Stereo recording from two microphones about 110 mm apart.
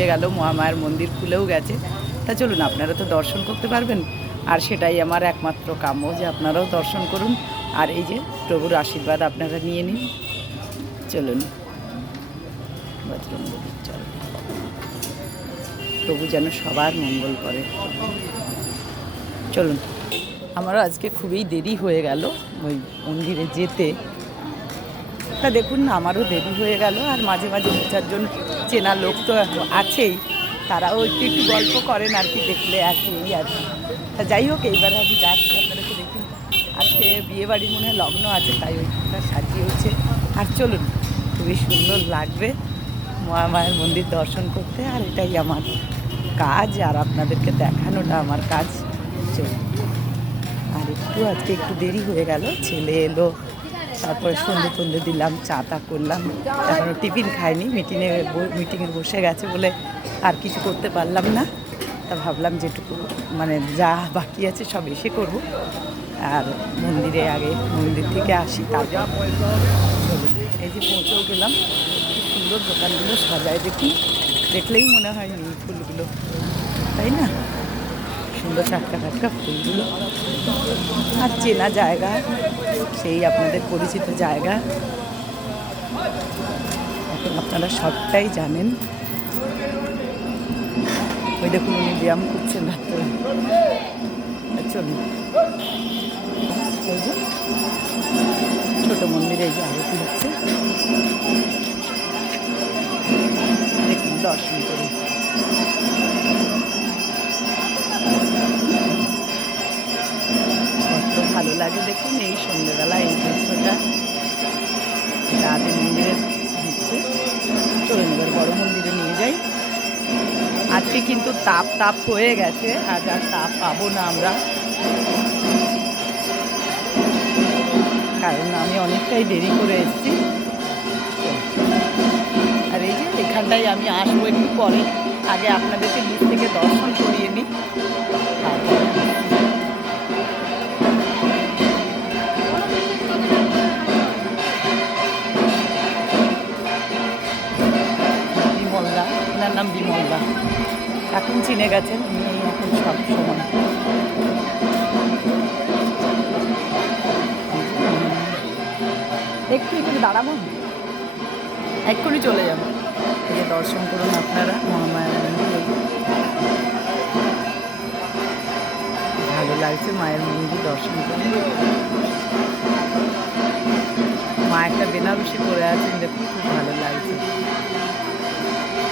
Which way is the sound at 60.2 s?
15° left (ahead or behind).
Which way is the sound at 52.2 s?
Centre (ahead or behind).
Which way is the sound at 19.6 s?
15° right (ahead or behind).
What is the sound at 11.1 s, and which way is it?
Speech, 5° right (ahead or behind).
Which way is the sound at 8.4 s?
15° right (ahead or behind).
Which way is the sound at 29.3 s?
15° right (ahead or behind).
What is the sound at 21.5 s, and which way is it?
Speech, 5° left (ahead or behind).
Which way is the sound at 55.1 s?
Centre (ahead or behind).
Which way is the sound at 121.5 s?
10° right (ahead or behind).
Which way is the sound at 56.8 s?
5° left (ahead or behind).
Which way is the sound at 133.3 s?
10° right (ahead or behind).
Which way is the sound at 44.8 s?
Centre (ahead or behind).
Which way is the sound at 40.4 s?
10° right (ahead or behind).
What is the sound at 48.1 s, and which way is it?
Speech, 20° left (ahead or behind).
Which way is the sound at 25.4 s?
20° right (ahead or behind).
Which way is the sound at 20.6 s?
5° right (ahead or behind).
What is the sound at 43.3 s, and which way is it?
Speech, 5° left (ahead or behind).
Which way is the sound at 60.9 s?
Centre (ahead or behind).